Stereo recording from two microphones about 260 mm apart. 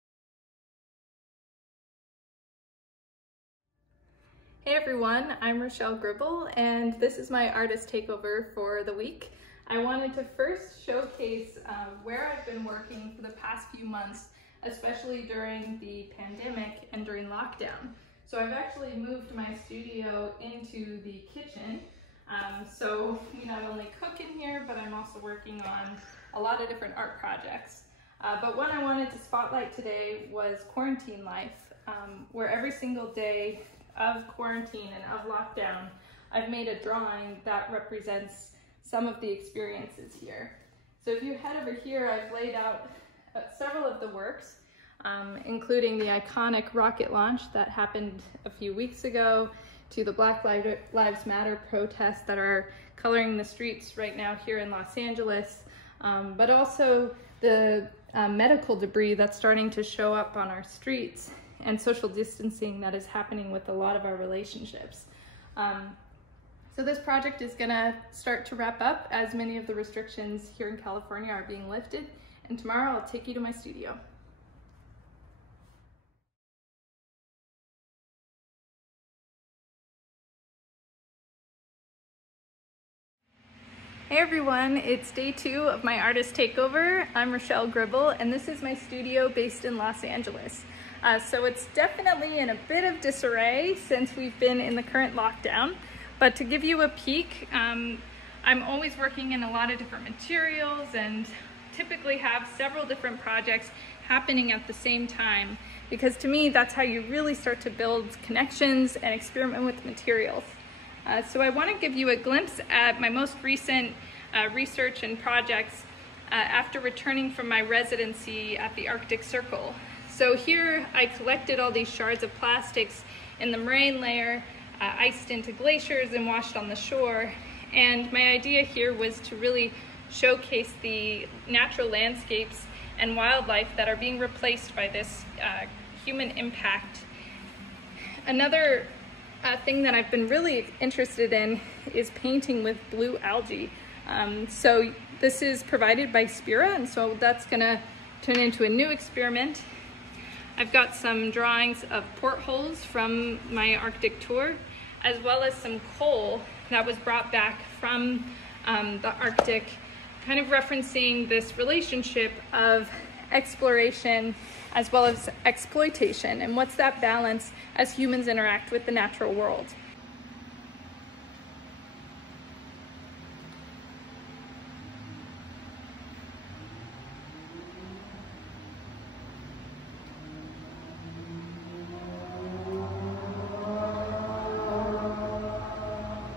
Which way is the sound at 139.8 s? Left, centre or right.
Centre.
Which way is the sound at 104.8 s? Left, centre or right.
Centre.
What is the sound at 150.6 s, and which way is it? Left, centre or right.
A woman's voice, centre.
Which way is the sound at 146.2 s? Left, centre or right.
Centre.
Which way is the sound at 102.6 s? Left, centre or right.
Centre.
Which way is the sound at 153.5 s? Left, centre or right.
Centre.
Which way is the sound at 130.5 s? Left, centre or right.
Centre.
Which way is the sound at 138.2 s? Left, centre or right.
Centre.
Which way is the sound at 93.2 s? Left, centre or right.
Centre.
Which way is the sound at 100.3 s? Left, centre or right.
Centre.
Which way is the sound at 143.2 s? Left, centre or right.
Centre.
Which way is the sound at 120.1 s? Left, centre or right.
Centre.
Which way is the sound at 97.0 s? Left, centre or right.
Centre.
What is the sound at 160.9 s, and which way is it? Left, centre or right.
A woman's voice, centre.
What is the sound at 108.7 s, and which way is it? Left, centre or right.
A woman's voice, centre.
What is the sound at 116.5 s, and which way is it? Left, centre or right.
A woman's voice, centre.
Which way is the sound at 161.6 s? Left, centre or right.
Centre.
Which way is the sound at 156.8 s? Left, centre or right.
Centre.